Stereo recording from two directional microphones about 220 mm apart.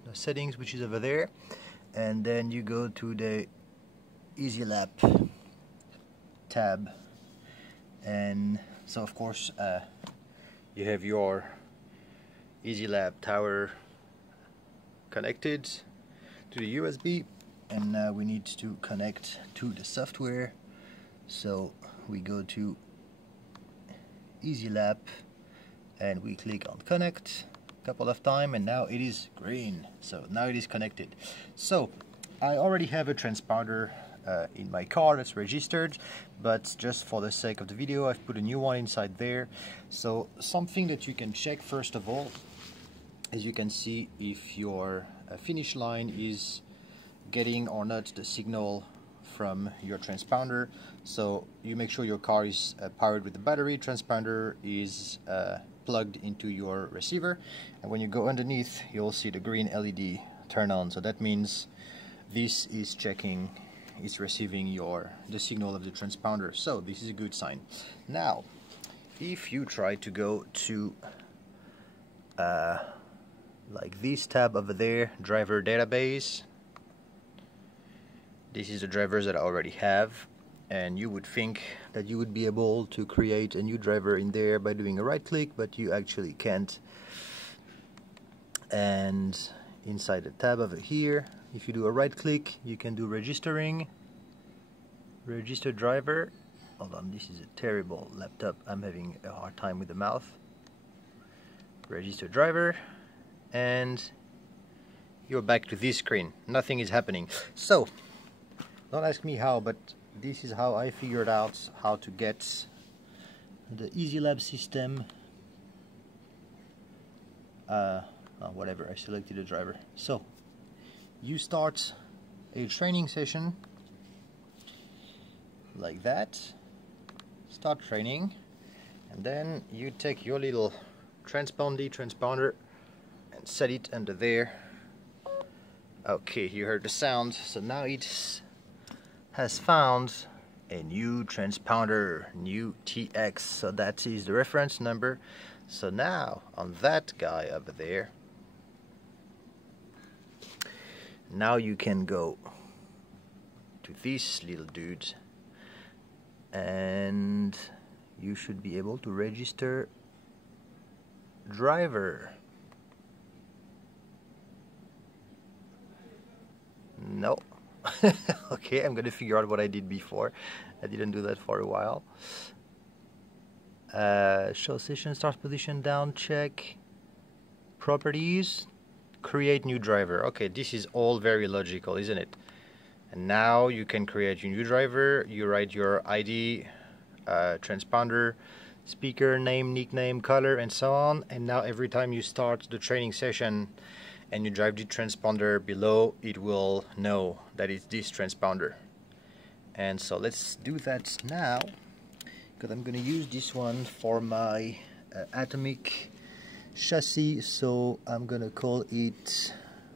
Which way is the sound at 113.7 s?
30° right (ahead or behind).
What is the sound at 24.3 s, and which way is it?
Speech, 45° right (ahead or behind).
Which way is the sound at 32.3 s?
25° right (ahead or behind).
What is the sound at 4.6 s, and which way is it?
Speech, 30° right (ahead or behind).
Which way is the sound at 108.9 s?
15° right (ahead or behind).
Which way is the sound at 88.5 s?
15° right (ahead or behind).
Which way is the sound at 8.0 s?
40° right (ahead or behind).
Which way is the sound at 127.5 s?
25° right (ahead or behind).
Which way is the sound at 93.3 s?
10° right (ahead or behind).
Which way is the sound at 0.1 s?
Centre (ahead or behind).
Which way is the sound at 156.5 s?
5° right (ahead or behind).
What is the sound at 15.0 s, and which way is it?
Speech, 5° right (ahead or behind).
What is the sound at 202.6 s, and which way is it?
Speech, 10° right (ahead or behind).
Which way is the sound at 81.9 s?
20° right (ahead or behind).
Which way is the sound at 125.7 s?
25° right (ahead or behind).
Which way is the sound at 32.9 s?
5° left (ahead or behind).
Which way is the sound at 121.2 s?
20° right (ahead or behind).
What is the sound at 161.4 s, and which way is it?
Speech, 10° right (ahead or behind).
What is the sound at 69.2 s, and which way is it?
Speech, 10° right (ahead or behind).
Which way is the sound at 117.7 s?
30° right (ahead or behind).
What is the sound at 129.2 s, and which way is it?
Speech, 10° right (ahead or behind).